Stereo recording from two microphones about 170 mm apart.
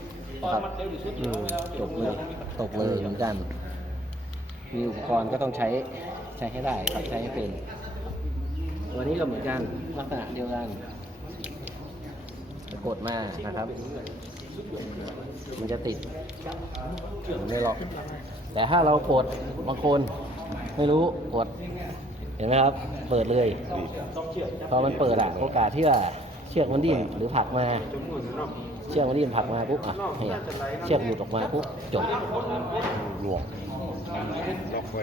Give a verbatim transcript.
ครับจบเลยตกเลยเหมือนกันมีอุปกรณ์ก็ต้องใช้ใช้ให้ได้ครับใช้ให้เป็นตัวนี้ก็เหมือนกันลักษณะเดียวกันกดมานะครับมันจะติดไม่หรอกแต่ถ้าเรากดบางคนไม่รู้กดเห็นไหมครับเปิดเลยพอมันเปิดอ่ะโอกาสที่ว่าเชือกมันดิ้นหรือผลักมาเชือกมันดิ้นผลักมาปุ๊บอ่ะเชือกหลุดออกมาปุ๊บจบหลวง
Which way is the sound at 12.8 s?
20° right (ahead or behind).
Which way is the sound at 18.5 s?
30° right (ahead or behind).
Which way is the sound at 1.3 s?
15° right (ahead or behind).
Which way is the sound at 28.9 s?
35° right (ahead or behind).